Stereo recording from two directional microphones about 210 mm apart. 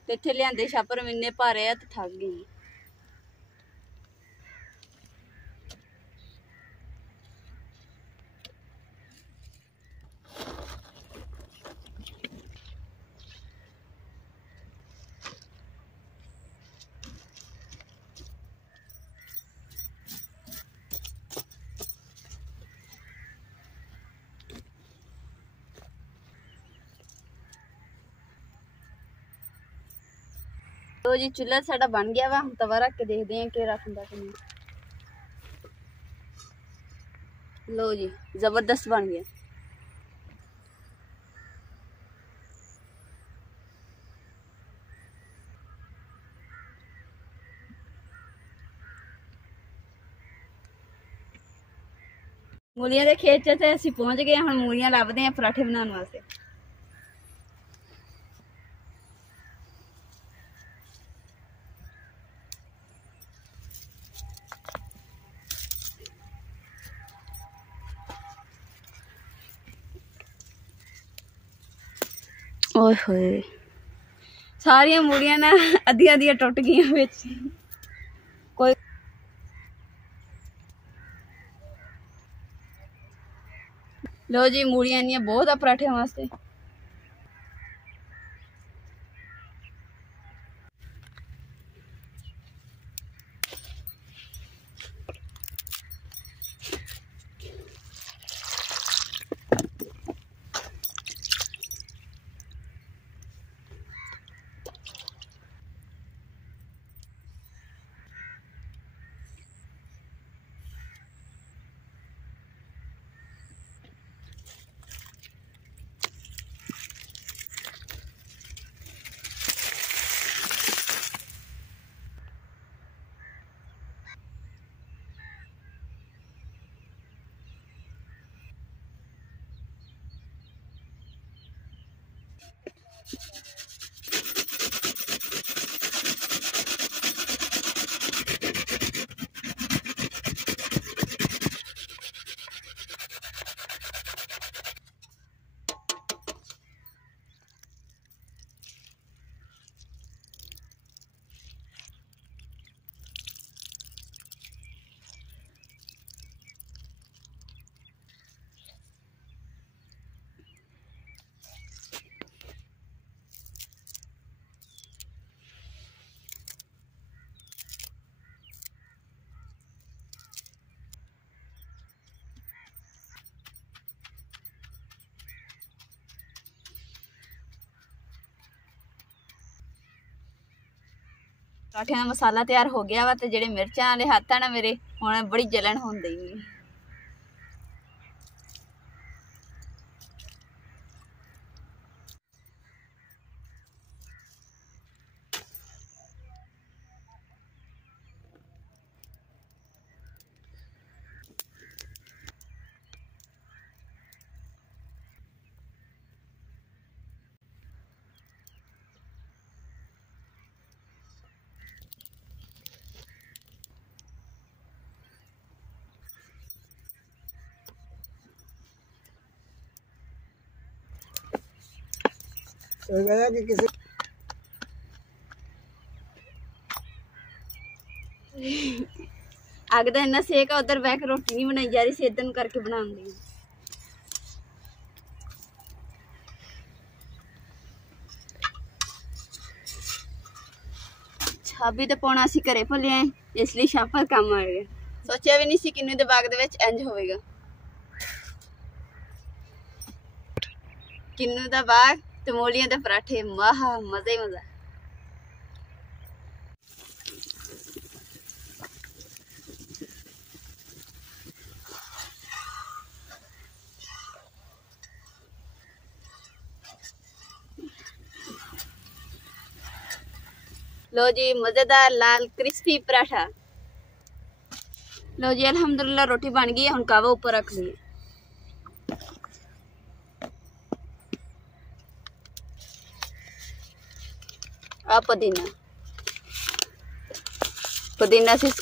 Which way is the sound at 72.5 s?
5° right (ahead or behind).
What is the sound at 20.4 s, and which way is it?
Keys jangling, 5° left (ahead or behind).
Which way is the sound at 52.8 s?
30° left (ahead or behind).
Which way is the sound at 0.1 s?
5° right (ahead or behind).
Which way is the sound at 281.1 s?
35° left (ahead or behind).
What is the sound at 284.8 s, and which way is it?
Speech, 5° left (ahead or behind).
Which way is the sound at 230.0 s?
5° left (ahead or behind).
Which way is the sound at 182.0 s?
5° left (ahead or behind).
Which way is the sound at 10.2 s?
5° left (ahead or behind).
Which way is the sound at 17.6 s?
35° left (ahead or behind).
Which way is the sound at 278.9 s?
10° left (ahead or behind).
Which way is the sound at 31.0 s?
5° right (ahead or behind).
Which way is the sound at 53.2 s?
5° left (ahead or behind).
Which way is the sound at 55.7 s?
5° left (ahead or behind).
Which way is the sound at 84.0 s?
Centre (ahead or behind).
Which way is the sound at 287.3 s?
5° left (ahead or behind).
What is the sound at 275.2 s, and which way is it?
Speech, centre (ahead or behind).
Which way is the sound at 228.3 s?
Centre (ahead or behind).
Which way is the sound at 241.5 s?
10° left (ahead or behind).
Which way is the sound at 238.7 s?
Centre (ahead or behind).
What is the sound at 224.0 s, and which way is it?
Chop, 25° left (ahead or behind).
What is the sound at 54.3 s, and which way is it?
A woman's voice, 5° left (ahead or behind).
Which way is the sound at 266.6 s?
5° left (ahead or behind).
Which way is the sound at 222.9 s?
50° right (ahead or behind).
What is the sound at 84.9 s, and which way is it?
A woman's voice, centre (ahead or behind).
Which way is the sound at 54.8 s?
30° left (ahead or behind).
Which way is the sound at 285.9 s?
25° left (ahead or behind).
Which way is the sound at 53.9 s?
30° left (ahead or behind).